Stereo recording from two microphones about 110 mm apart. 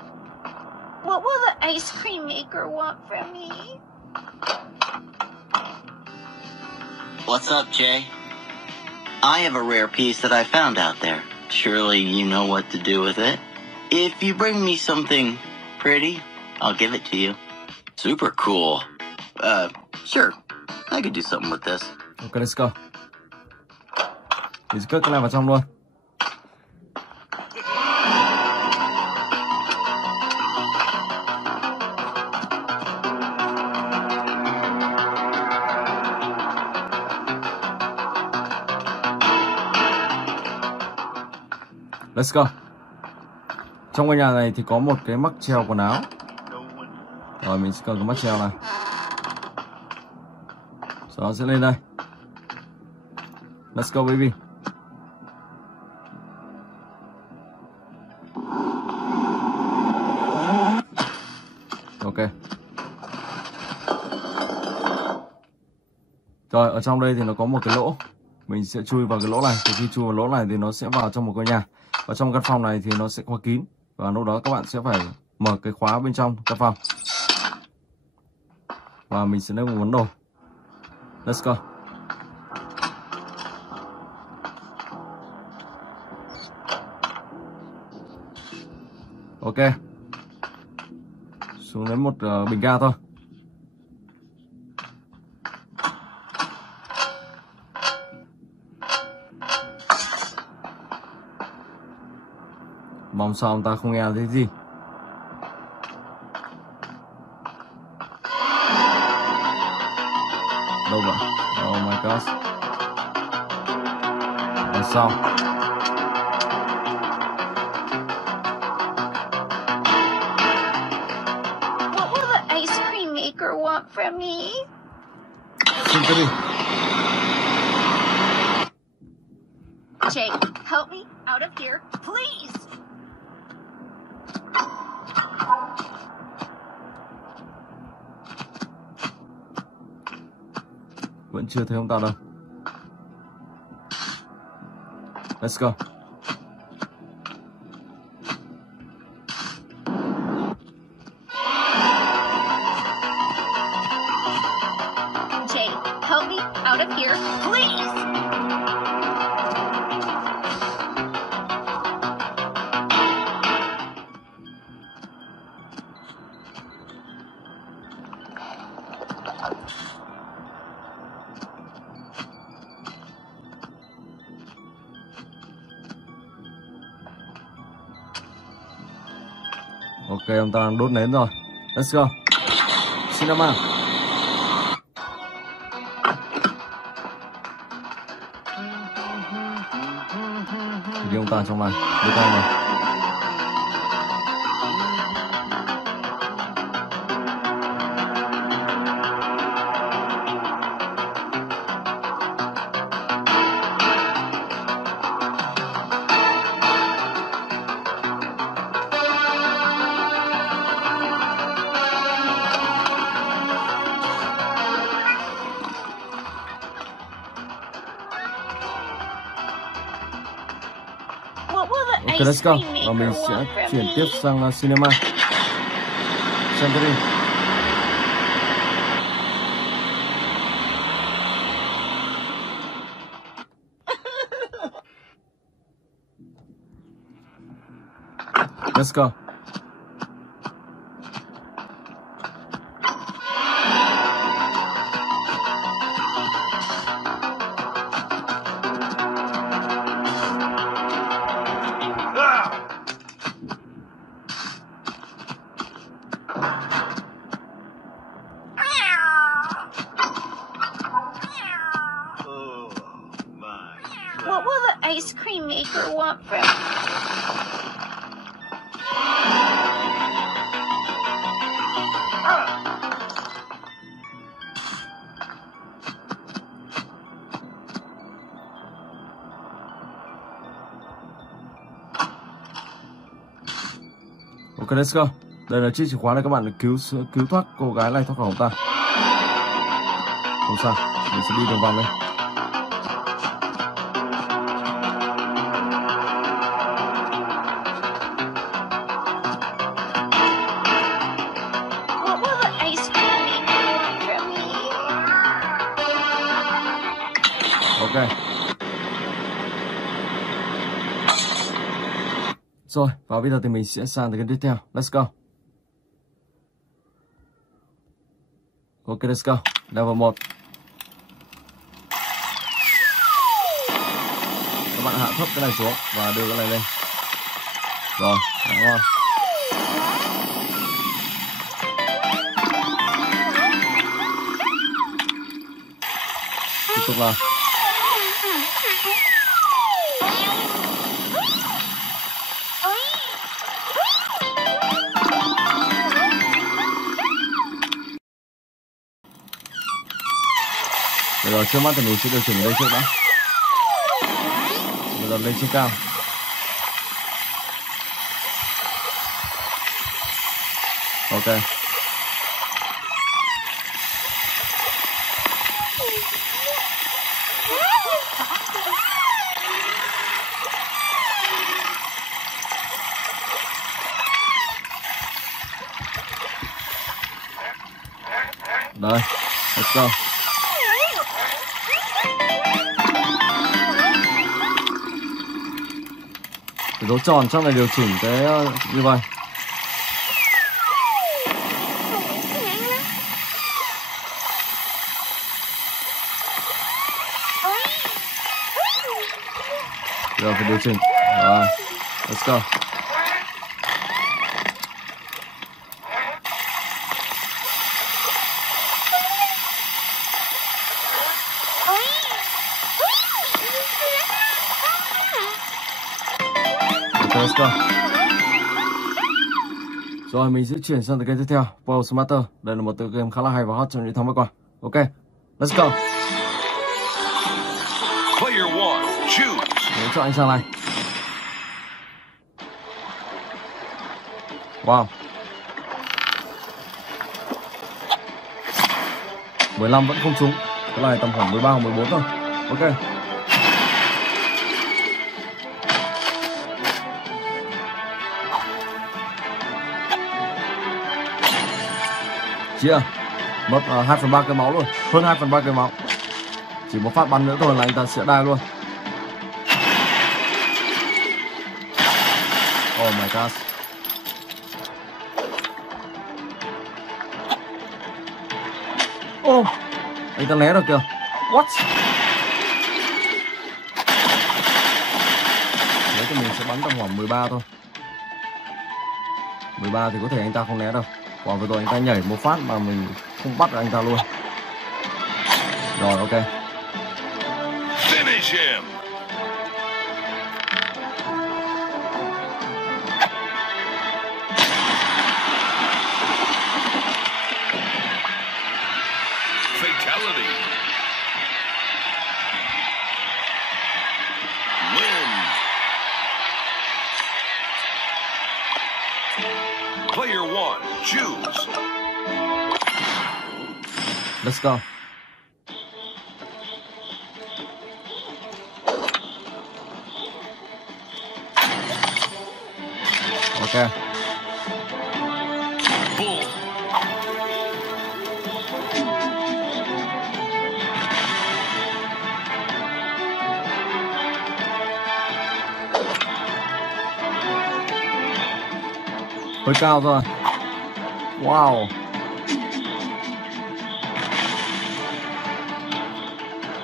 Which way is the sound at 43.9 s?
35° right (ahead or behind).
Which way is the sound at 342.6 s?
5° left (ahead or behind).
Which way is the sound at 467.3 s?
60° right (ahead or behind).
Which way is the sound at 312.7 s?
40° right (ahead or behind).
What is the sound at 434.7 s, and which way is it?
Speech, 30° right (ahead or behind).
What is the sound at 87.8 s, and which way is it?
Music, 5° left (ahead or behind).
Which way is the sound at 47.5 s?
30° right (ahead or behind).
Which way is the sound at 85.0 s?
55° right (ahead or behind).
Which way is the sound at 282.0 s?
5° left (ahead or behind).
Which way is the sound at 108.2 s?
5° left (ahead or behind).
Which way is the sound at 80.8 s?
5° left (ahead or behind).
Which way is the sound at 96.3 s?
5° left (ahead or behind).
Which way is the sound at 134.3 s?
5° left (ahead or behind).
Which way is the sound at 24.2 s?
60° right (ahead or behind).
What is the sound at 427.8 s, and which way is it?
Music, 65° right (ahead or behind).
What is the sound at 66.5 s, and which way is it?
Speech, 30° right (ahead or behind).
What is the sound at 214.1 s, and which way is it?
Music, 5° left (ahead or behind).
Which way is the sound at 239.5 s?
5° left (ahead or behind).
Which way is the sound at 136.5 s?
55° right (ahead or behind).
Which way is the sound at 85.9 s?
45° right (ahead or behind).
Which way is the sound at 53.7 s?
30° right (ahead or behind).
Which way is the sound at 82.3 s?
5° left (ahead or behind).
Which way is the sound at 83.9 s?
55° right (ahead or behind).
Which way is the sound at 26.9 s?
5° left (ahead or behind).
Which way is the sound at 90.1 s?
5° left (ahead or behind).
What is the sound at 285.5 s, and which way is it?
Speech, 30° right (ahead or behind).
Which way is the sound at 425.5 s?
5° left (ahead or behind).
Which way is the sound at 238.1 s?
5° left (ahead or behind).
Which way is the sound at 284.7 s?
30° right (ahead or behind).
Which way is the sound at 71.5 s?
30° right (ahead or behind).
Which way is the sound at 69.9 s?
30° right (ahead or behind).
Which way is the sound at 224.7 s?
5° left (ahead or behind).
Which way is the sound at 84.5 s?
65° right (ahead or behind).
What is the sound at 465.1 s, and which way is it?
Music, 5° left (ahead or behind).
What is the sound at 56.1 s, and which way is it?
Music, 45° right (ahead or behind).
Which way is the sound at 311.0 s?
65° right (ahead or behind).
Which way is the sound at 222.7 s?
65° right (ahead or behind).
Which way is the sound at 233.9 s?
60° right (ahead or behind).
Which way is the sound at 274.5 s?
65° right (ahead or behind).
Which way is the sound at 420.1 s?
45° right (ahead or behind).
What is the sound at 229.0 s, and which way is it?
Vehicle, 60° right (ahead or behind).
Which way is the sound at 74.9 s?
5° left (ahead or behind).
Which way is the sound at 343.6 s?
5° left (ahead or behind).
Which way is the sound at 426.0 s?
5° left (ahead or behind).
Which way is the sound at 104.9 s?
50° right (ahead or behind).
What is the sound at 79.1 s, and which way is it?
Speech, 30° right (ahead or behind).